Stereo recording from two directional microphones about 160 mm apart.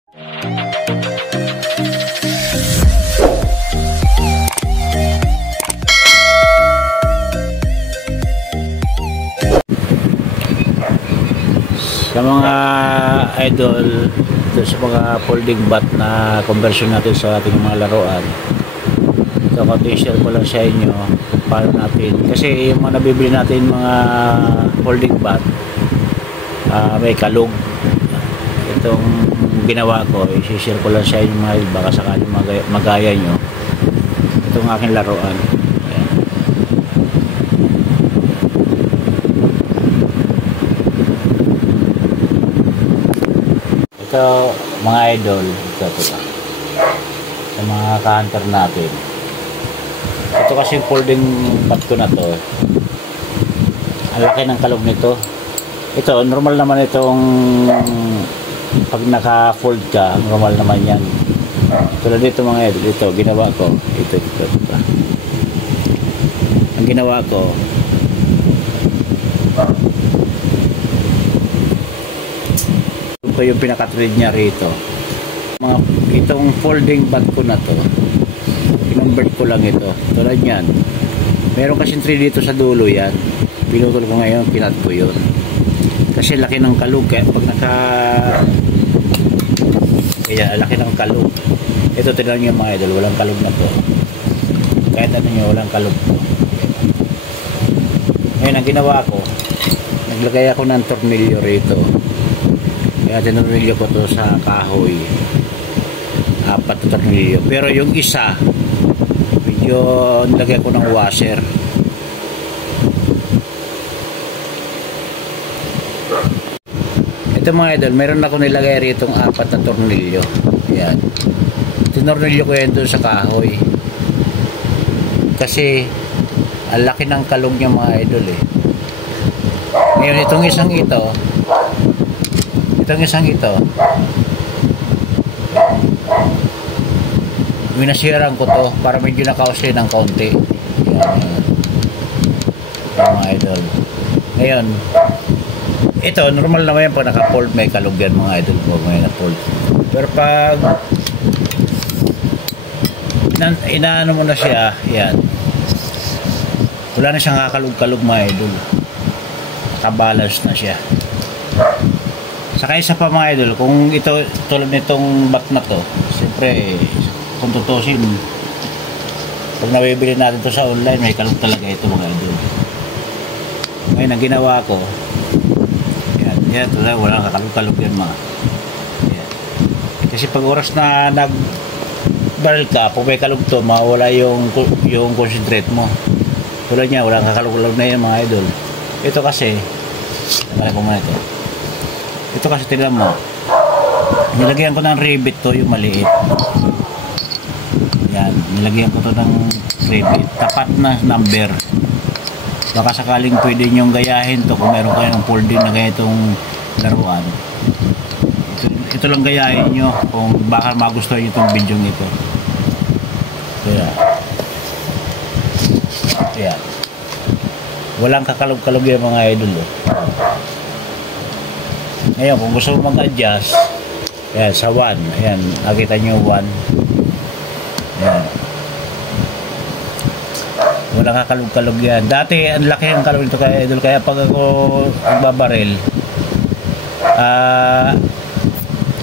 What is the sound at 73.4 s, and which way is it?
Speech, 75° left (ahead or behind).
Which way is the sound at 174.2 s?
90° left.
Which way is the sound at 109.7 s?
80° left.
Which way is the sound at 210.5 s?
75° left (ahead or behind).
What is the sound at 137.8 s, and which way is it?
Speech, 80° left.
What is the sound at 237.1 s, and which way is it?
Speech, 75° left (ahead or behind).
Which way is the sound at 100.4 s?
65° left (ahead or behind).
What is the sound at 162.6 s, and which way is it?
Speech, 90° left.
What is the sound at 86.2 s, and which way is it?
Speech, 90° left.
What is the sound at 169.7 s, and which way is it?
Speech, 60° left (ahead or behind).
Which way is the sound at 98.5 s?
55° left (ahead or behind).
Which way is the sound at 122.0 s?
90° left.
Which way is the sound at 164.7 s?
55° left (ahead or behind).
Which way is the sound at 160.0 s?
65° left (ahead or behind).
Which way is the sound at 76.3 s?
85° left.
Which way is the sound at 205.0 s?
75° left (ahead or behind).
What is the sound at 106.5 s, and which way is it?
A man's voice, 85° left.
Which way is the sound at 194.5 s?
70° left (ahead or behind).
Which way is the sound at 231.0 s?
75° left (ahead or behind).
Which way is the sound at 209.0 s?
90° left.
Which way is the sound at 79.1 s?
90° left.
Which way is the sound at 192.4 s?
70° left (ahead or behind).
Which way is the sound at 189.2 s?
60° left (ahead or behind).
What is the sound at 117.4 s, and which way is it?
A man's voice, 90° left.